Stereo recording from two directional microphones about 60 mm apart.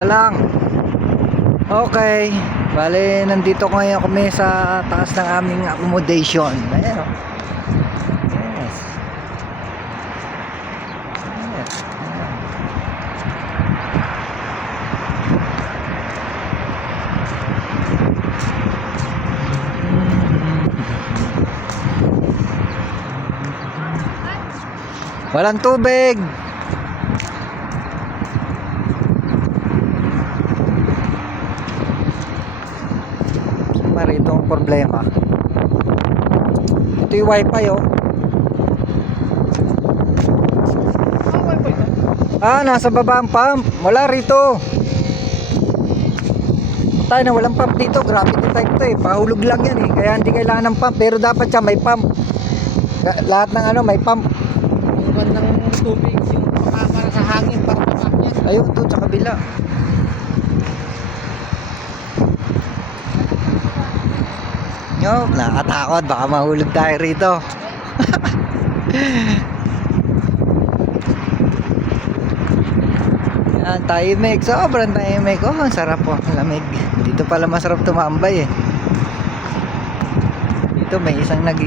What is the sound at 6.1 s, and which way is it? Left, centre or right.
Speech, centre.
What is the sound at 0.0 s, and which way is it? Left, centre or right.
Speech, right.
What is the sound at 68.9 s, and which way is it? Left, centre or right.
Gasp, centre.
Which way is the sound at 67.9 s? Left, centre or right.
Centre.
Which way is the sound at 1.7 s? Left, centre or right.
Right.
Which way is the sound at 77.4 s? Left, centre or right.
Centre.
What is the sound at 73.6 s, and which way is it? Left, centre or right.
Speech, right.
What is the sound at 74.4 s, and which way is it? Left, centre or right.
Speech, centre.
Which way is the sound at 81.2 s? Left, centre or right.
Centre.